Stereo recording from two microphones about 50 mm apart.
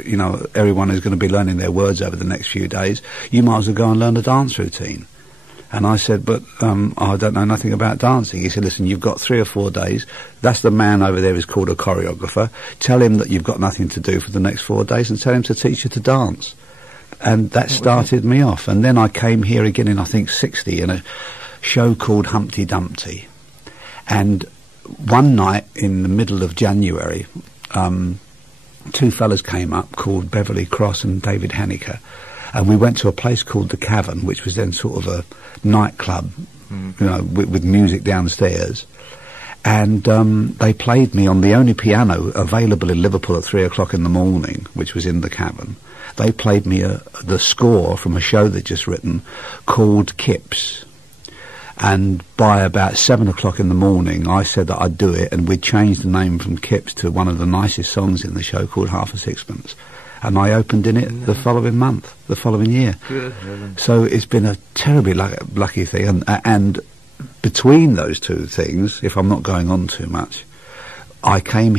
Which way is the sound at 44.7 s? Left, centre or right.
Left.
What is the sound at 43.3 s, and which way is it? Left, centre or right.
Speech, left.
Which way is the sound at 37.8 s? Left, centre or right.
Left.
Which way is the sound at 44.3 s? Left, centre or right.
Left.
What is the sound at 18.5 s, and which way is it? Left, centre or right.
Speech, left.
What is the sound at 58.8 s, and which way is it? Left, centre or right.
Speech, left.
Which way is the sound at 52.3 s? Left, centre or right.
Left.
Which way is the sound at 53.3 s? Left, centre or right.
Left.